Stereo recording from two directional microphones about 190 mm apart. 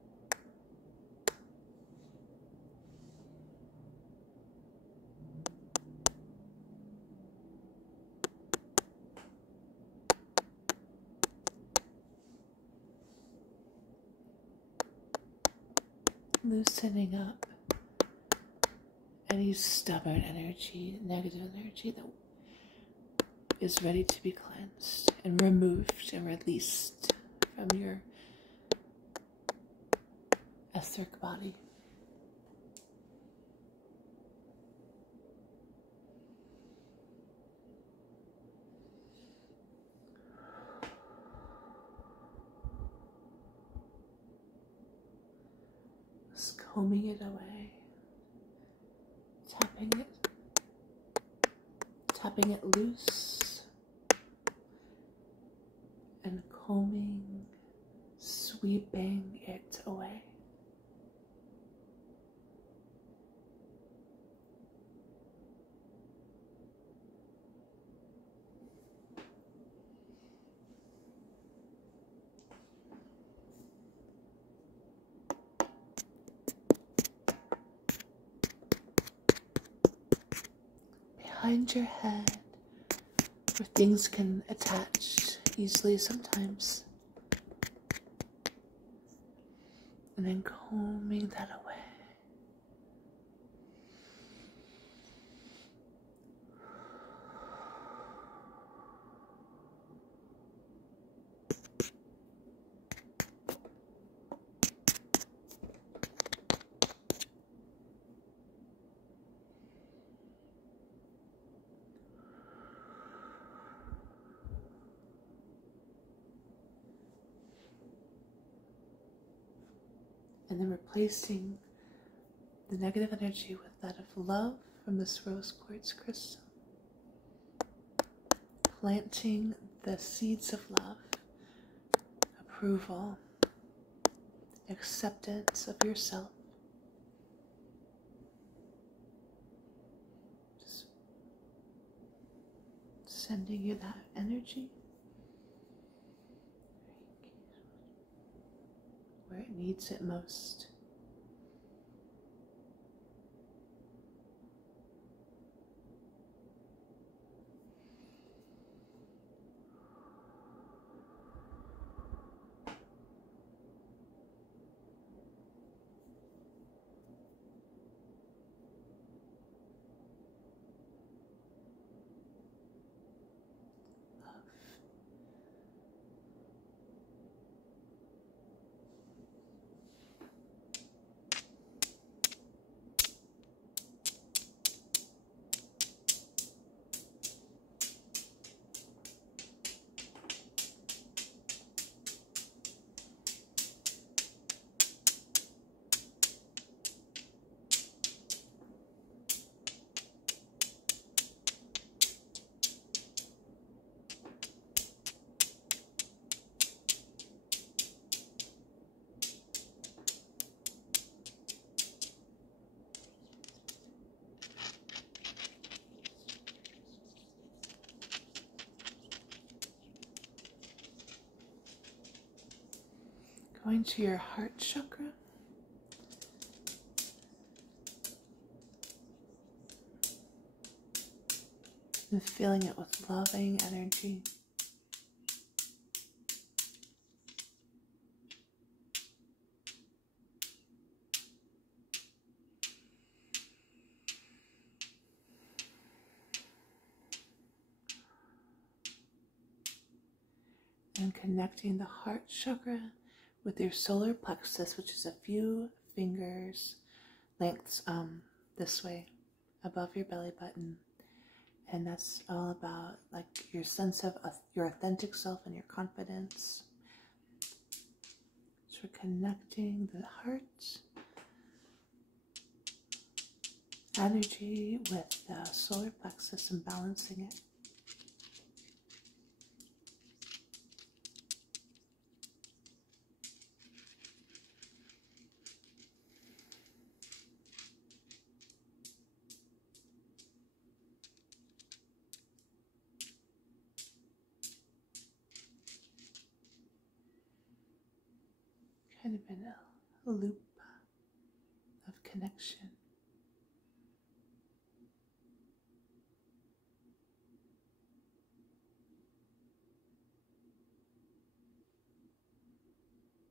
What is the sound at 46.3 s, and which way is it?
Speech, 15° left (ahead or behind).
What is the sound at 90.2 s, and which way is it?
Speech, 10° right (ahead or behind).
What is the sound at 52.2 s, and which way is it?
Speech, 25° left (ahead or behind).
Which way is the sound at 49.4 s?
25° left (ahead or behind).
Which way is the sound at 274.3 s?
10° left (ahead or behind).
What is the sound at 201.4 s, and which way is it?
Typewriter, 35° left (ahead or behind).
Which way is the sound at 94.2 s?
20° right (ahead or behind).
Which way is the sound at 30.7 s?
35° left (ahead or behind).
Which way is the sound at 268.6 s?
10° left (ahead or behind).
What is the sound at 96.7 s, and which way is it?
Snort, 20° right (ahead or behind).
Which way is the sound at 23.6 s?
35° left (ahead or behind).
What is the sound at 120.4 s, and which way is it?
A woman's voice, 20° left (ahead or behind).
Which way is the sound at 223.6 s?
5° left (ahead or behind).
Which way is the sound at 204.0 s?
40° left (ahead or behind).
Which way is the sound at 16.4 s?
40° left (ahead or behind).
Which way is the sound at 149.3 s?
Centre (ahead or behind).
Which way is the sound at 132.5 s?
5° left (ahead or behind).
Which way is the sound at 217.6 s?
10° left (ahead or behind).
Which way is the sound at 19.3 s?
40° left (ahead or behind).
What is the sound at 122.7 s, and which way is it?
Speech, 10° left (ahead or behind).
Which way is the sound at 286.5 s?
15° left (ahead or behind).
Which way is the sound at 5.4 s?
35° left (ahead or behind).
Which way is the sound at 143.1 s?
5° left (ahead or behind).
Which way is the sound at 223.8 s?
5° left (ahead or behind).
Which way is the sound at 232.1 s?
5° left (ahead or behind).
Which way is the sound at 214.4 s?
20° left (ahead or behind).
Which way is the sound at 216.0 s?
40° left (ahead or behind).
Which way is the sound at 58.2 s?
20° left (ahead or behind).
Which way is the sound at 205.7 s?
40° left (ahead or behind).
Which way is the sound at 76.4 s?
35° right (ahead or behind).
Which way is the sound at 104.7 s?
35° right (ahead or behind).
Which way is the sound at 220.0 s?
30° left (ahead or behind).